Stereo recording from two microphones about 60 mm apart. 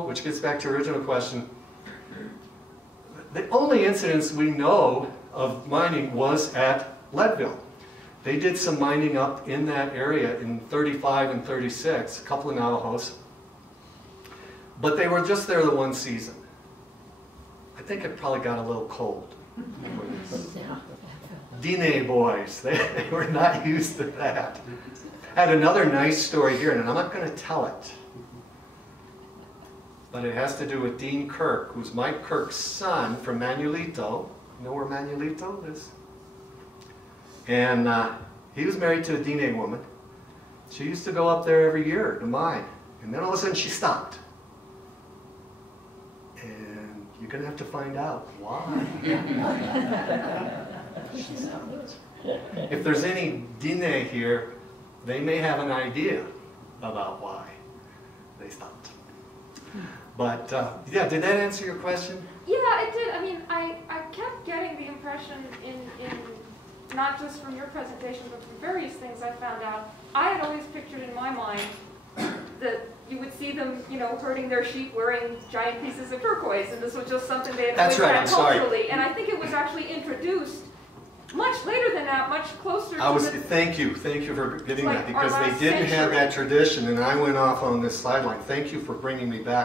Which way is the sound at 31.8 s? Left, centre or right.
Centre.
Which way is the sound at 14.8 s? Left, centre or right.
Centre.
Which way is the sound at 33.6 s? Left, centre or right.
Centre.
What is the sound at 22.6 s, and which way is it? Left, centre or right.
Speech, centre.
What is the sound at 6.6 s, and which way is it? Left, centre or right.
Speech, centre.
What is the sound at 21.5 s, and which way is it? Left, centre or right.
Speech, centre.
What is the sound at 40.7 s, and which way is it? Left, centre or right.
Speech, centre.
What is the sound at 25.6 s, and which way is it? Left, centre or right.
Speech, centre.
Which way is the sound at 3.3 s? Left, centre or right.
Right.